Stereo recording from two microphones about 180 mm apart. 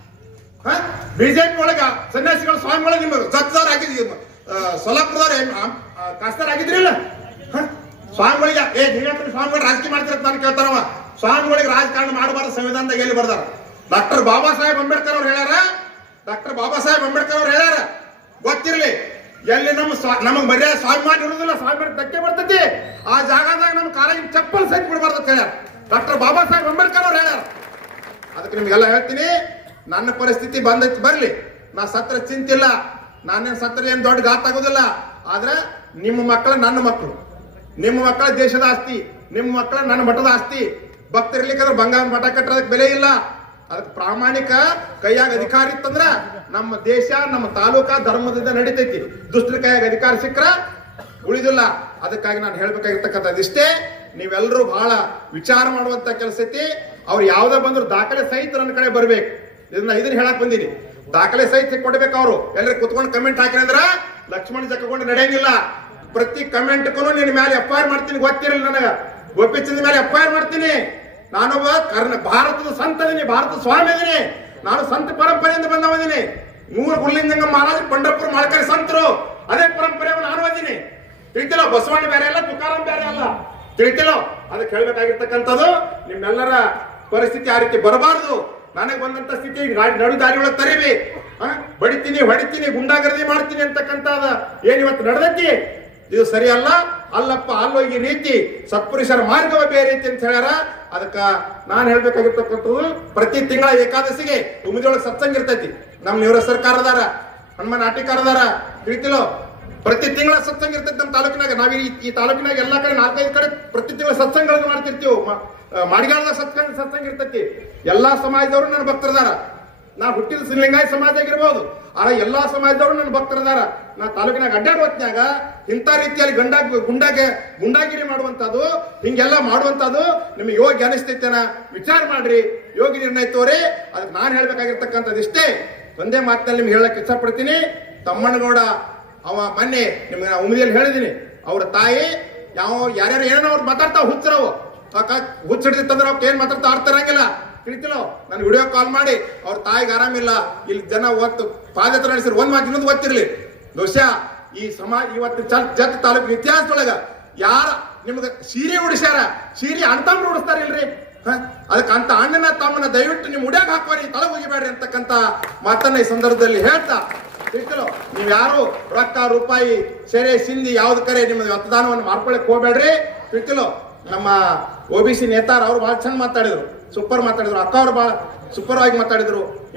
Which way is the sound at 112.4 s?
25° right (ahead or behind).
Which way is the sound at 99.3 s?
5° right (ahead or behind).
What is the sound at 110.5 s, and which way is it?
A man's voice, 25° right (ahead or behind).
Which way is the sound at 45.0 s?
20° right (ahead or behind).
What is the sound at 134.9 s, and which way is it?
A man's voice, 25° right (ahead or behind).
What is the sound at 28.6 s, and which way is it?
A man's voice, 20° right (ahead or behind).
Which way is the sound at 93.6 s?
5° right (ahead or behind).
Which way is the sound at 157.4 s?
25° right (ahead or behind).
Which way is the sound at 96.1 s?
5° right (ahead or behind).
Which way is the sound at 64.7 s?
20° left (ahead or behind).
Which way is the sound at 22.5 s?
20° right (ahead or behind).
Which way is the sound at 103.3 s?
5° right (ahead or behind).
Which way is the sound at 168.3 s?
25° right (ahead or behind).